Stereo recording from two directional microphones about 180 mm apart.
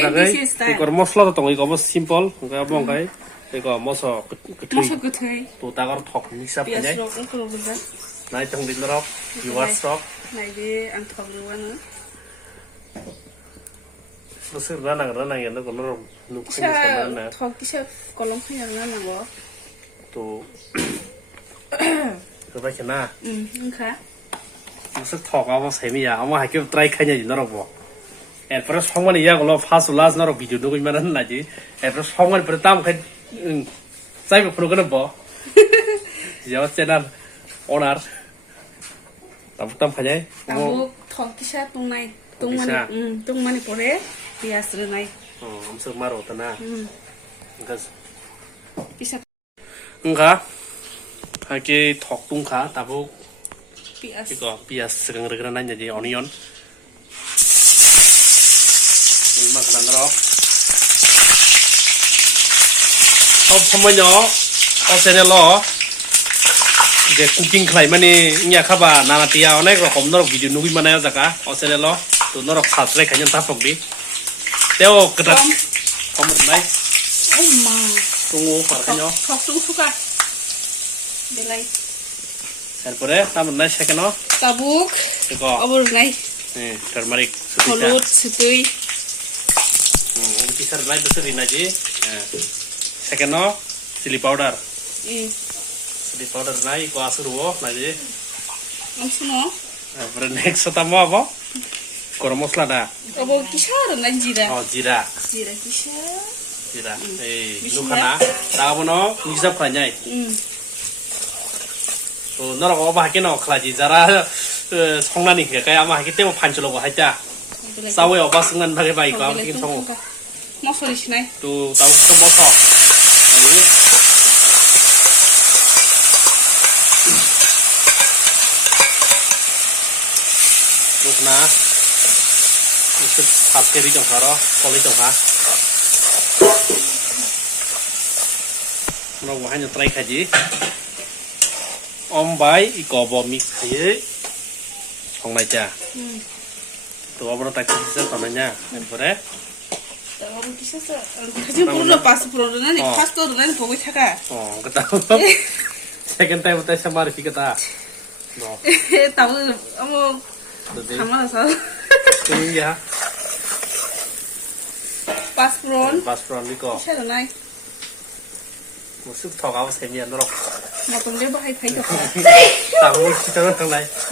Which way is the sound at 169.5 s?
5° right (ahead or behind).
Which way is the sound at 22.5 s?
5° right (ahead or behind).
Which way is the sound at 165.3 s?
55° left (ahead or behind).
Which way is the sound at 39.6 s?
10° left (ahead or behind).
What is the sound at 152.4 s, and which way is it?
Speech, 60° left (ahead or behind).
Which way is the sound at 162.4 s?
Centre (ahead or behind).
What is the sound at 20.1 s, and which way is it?
Speech, 5° right (ahead or behind).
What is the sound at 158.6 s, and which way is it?
Speech, 60° left (ahead or behind).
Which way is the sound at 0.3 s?
65° left (ahead or behind).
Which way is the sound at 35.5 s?
35° left (ahead or behind).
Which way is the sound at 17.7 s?
55° left (ahead or behind).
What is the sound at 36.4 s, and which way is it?
A man's voice, 10° right (ahead or behind).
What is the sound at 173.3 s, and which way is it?
Speech, centre (ahead or behind).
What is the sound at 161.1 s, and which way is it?
Speech, 70° left (ahead or behind).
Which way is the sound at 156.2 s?
15° right (ahead or behind).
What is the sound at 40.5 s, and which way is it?
Speech, 65° left (ahead or behind).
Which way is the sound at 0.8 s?
10° left (ahead or behind).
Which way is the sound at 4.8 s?
45° left (ahead or behind).